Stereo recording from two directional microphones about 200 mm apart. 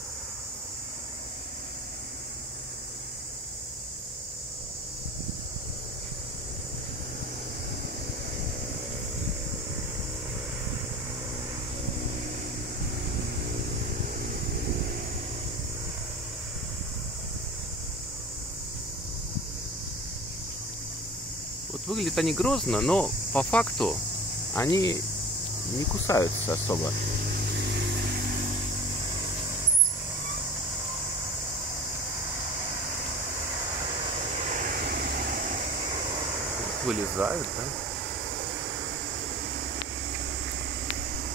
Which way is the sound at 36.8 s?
5° right (ahead or behind).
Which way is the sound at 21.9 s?
Centre (ahead or behind).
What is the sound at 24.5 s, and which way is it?
Speech, 15° left (ahead or behind).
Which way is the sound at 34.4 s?
40° right (ahead or behind).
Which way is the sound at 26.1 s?
15° left (ahead or behind).